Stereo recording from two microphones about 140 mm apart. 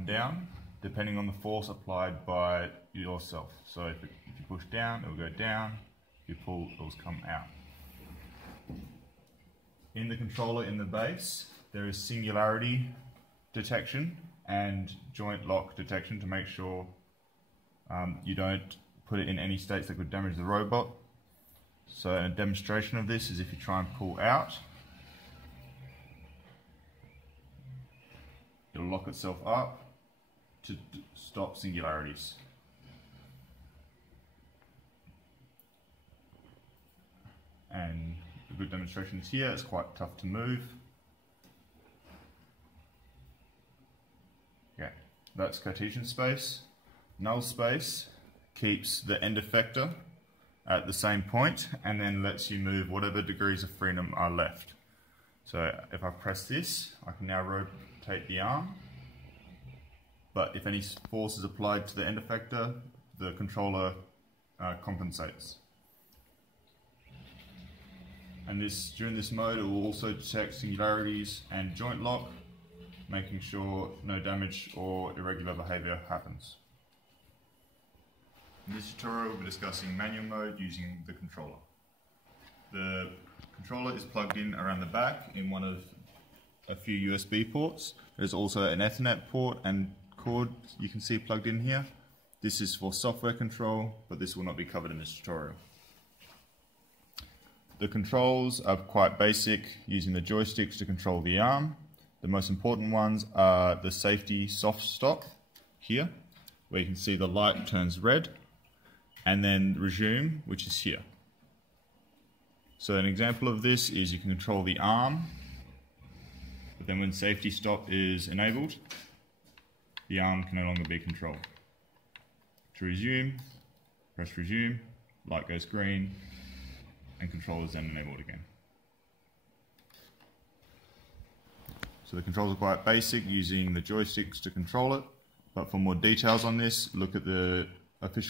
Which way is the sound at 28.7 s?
15° right (ahead or behind).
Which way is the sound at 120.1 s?
85° right.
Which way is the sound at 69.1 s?
30° right (ahead or behind).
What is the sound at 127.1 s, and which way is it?
Speech, 80° right.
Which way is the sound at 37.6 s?
25° right (ahead or behind).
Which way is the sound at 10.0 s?
15° right (ahead or behind).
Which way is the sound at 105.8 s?
55° right (ahead or behind).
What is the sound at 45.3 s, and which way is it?
Speech, 25° right (ahead or behind).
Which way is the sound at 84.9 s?
30° right (ahead or behind).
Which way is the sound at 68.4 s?
30° right (ahead or behind).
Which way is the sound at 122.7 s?
80° right.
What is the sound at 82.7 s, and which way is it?
Speech, 15° right (ahead or behind).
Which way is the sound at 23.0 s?
15° right (ahead or behind).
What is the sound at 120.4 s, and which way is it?
Speech, 75° right (ahead or behind).